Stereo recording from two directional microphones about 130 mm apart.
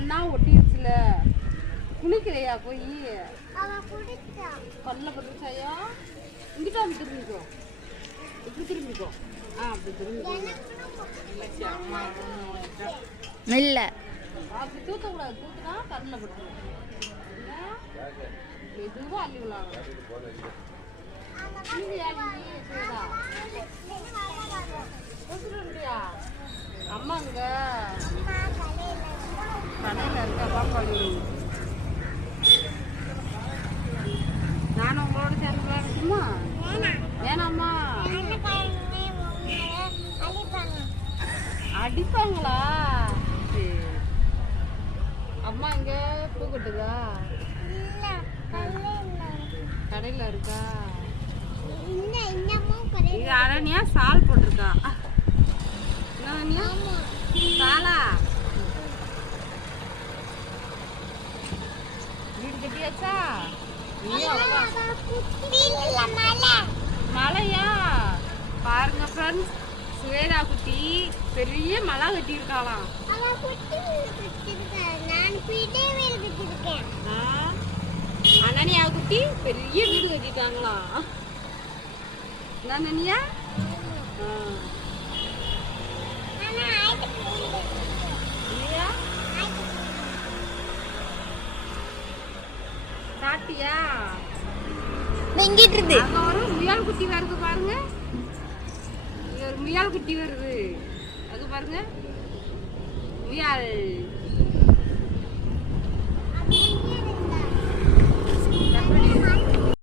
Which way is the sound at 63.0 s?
Centre (ahead or behind).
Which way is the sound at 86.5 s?
10° right (ahead or behind).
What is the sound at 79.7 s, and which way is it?
Speech, 55° right (ahead or behind).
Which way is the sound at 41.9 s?
15° right (ahead or behind).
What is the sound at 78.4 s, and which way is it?
Speech, 70° right (ahead or behind).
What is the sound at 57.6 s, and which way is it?
Speech, 25° right (ahead or behind).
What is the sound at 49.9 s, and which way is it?
Speech, 25° right (ahead or behind).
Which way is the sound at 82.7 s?
20° right (ahead or behind).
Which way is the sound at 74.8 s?
40° left (ahead or behind).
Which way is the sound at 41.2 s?
25° right (ahead or behind).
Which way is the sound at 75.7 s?
35° left (ahead or behind).